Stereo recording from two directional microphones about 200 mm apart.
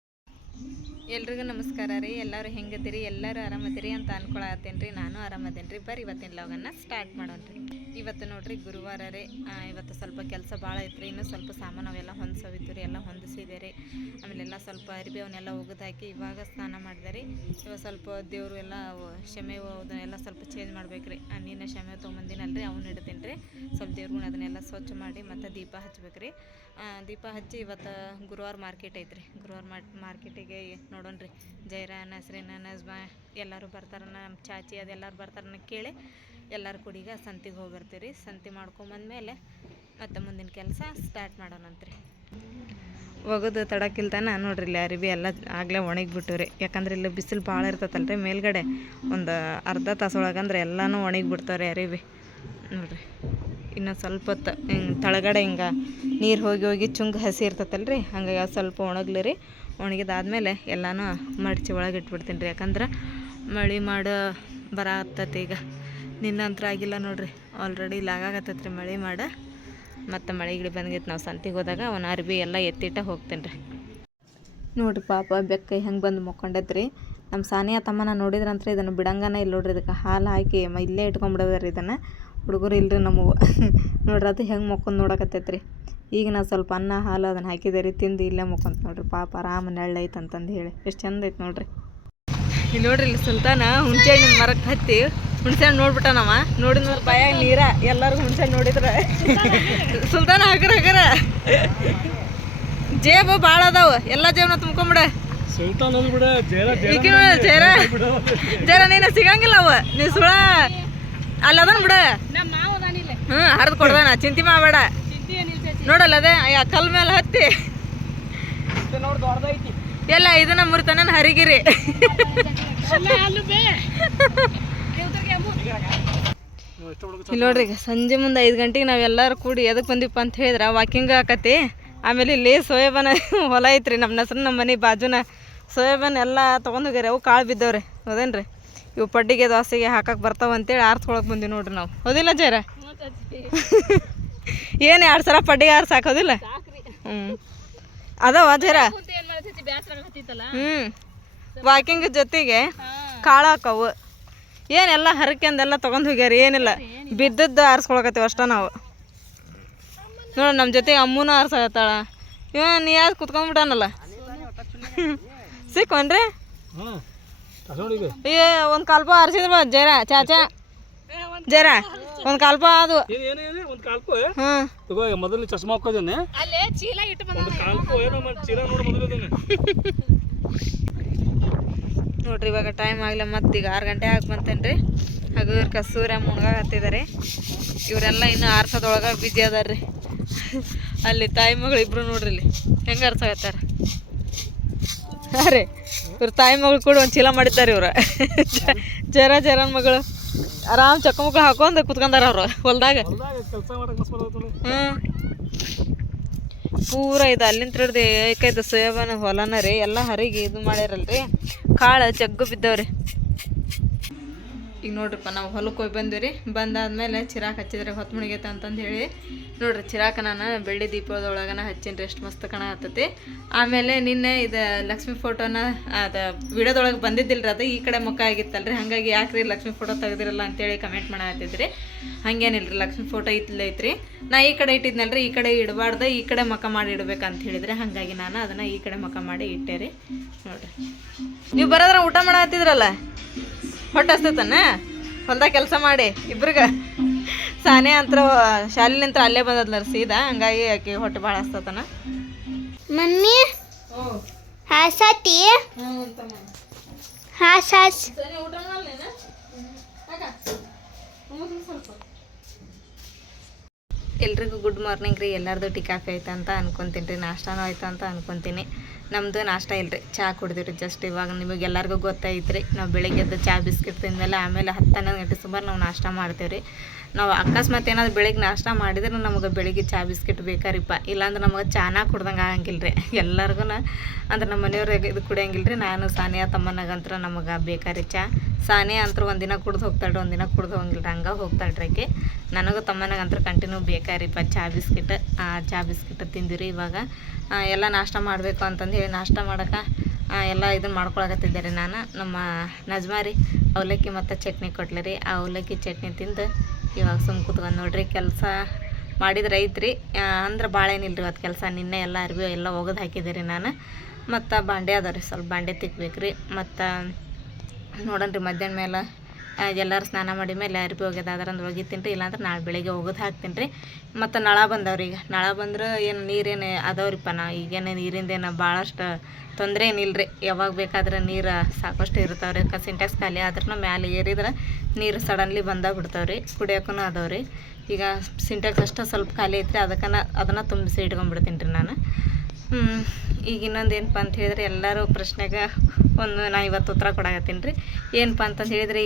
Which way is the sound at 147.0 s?
15° right (ahead or behind).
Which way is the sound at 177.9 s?
40° left (ahead or behind).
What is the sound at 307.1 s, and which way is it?
Speech, 10° left (ahead or behind).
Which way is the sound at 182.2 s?
10° right (ahead or behind).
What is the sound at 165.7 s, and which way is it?
Speech, 10° right (ahead or behind).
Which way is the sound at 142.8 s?
30° right (ahead or behind).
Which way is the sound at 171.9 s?
30° right (ahead or behind).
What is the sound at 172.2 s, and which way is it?
Speech, 15° right (ahead or behind).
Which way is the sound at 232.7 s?
5° left (ahead or behind).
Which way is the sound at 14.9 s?
Centre (ahead or behind).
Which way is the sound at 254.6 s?
5° right (ahead or behind).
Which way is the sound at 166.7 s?
30° right (ahead or behind).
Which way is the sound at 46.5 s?
5° right (ahead or behind).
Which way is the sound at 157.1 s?
5° right (ahead or behind).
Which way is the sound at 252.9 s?
5° left (ahead or behind).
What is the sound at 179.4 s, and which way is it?
Speech, 10° right (ahead or behind).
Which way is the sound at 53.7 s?
5° right (ahead or behind).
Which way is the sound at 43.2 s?
5° right (ahead or behind).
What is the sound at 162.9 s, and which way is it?
Speech, centre (ahead or behind).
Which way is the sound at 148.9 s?
55° right (ahead or behind).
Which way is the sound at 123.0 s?
45° right (ahead or behind).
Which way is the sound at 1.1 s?
Centre (ahead or behind).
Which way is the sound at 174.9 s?
25° right (ahead or behind).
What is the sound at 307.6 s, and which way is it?
Speech, centre (ahead or behind).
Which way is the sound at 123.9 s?
15° right (ahead or behind).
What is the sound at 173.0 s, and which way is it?
Speech, 35° left (ahead or behind).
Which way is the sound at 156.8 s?
35° right (ahead or behind).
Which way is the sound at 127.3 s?
10° right (ahead or behind).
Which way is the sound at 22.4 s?
5° left (ahead or behind).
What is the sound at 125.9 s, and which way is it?
Vehicle, 30° right (ahead or behind).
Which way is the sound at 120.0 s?
5° right (ahead or behind).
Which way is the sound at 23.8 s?
5° left (ahead or behind).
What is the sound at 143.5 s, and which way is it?
Speech, centre (ahead or behind).